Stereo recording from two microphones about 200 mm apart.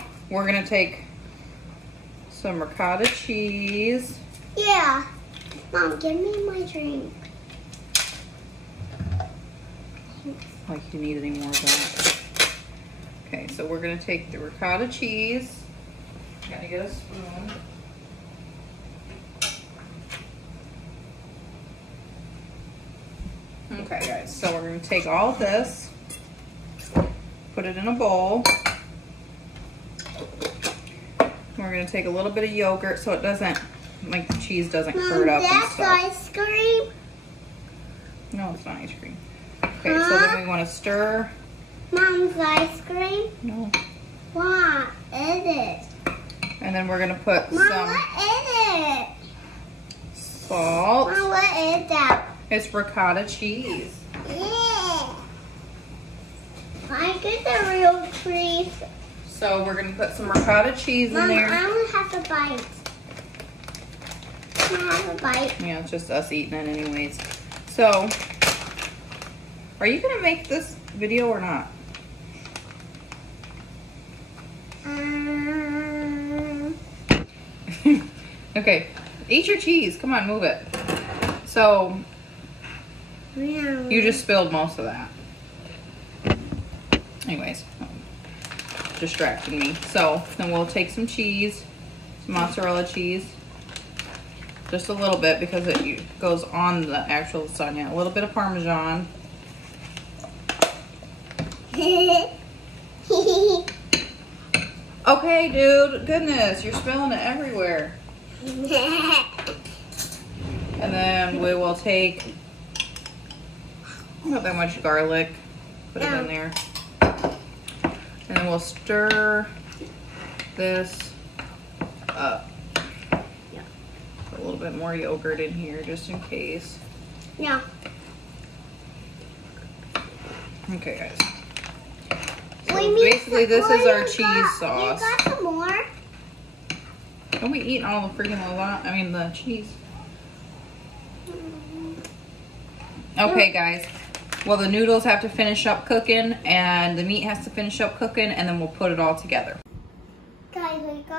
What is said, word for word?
We're gonna take some ricotta cheese. Yeah. Mom, give me my drink. Thanks. Like you need any more of that. Okay, so we're gonna take the ricotta cheese. Gotta get a spoon. Okay, guys, so we're gonna take all of this, put it in a bowl. We're gonna take a little bit of yogurt so it doesn't, like the cheese doesn't Mom, curd up and stuff. That's ice cream? No, it's not ice cream. Okay, huh? So then we wanna stir. Mom's ice cream? No. What is it? And then we're gonna put Mom, some what is it? Salt. Mom, what is that? It's ricotta cheese. Yeah. I get the real cheese. So we're gonna put some ricotta cheese Mom, in there. I don't have a bite. Can I have a bite? Yeah, it's just us eating it anyways. So, are you gonna make this video or not? Um. Okay, eat your cheese. Come on, move it. So, yeah. You just spilled most of that. Anyways, distracting me. So then we'll take some cheese, some mozzarella cheese, just a little bit because it goes on the actual lasagna. A little bit of Parmesan. Okay, dude. Goodness, you're spilling it everywhere. And then we will take not that much garlic. Put it in there. And then we'll stir this up. Yeah. Put a little bit more yogurt in here just in case. Yeah. Okay, guys. So basically, this is our cheese got, sauce. You got some more? Don't be eating all the freaking lasagna. I mean, the cheese. Okay, guys. Well, the noodles have to finish up cooking, and the meat has to finish up cooking, and then we'll put it all together. Guys, we got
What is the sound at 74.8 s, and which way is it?
Music, 15° right (ahead or behind).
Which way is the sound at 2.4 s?
Centre (ahead or behind).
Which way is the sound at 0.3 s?
Centre (ahead or behind).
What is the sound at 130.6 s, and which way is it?
Cutlery, centre (ahead or behind).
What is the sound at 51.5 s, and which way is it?
A child's voice, 15° right (ahead or behind).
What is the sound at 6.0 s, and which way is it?
A child's voice, 15° right (ahead or behind).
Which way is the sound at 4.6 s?
15° right (ahead or behind).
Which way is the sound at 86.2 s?
5° right (ahead or behind).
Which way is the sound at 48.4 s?
15° right (ahead or behind).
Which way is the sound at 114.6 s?
Centre (ahead or behind).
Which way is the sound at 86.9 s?
5° right (ahead or behind).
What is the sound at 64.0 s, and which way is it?
Crumpling, centre (ahead or behind).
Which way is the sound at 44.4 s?
15° right (ahead or behind).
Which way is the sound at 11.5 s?
15° right (ahead or behind).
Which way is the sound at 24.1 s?
Centre (ahead or behind).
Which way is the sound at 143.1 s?
5° right (ahead or behind).